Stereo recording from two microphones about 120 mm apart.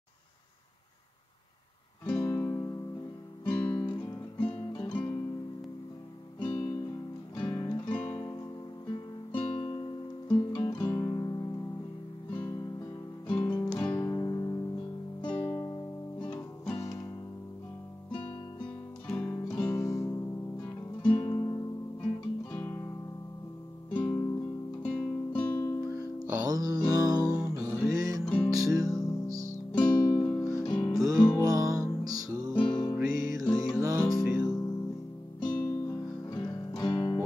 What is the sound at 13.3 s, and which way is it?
Music, 20° left (ahead or behind).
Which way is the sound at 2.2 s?
25° left (ahead or behind).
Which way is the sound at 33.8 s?
30° right (ahead or behind).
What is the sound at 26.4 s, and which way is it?
Music, 30° right (ahead or behind).